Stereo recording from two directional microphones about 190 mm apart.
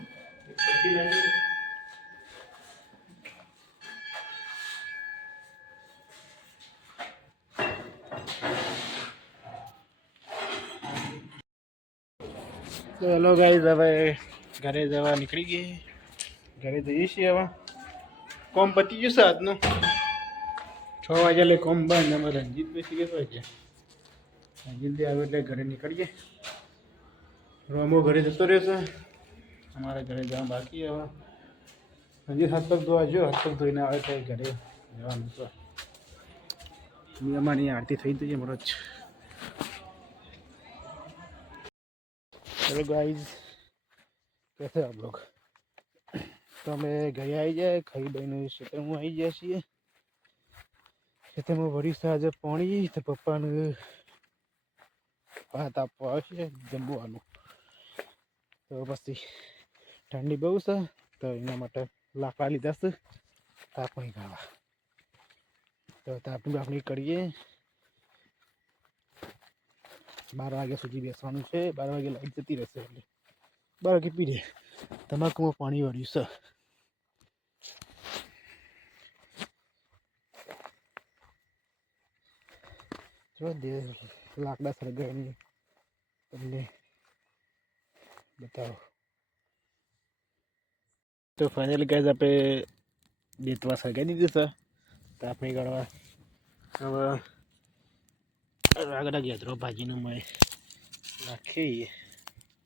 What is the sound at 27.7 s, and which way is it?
A man's voice, 65° right (ahead or behind).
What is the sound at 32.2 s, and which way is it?
Speech, 20° left (ahead or behind).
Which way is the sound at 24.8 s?
20° right (ahead or behind).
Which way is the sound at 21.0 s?
5° right (ahead or behind).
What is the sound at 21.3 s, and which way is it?
A man's voice, 25° right (ahead or behind).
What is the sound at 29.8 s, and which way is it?
Speech, centre (ahead or behind).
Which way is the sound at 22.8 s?
5° right (ahead or behind).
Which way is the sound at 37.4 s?
10° right (ahead or behind).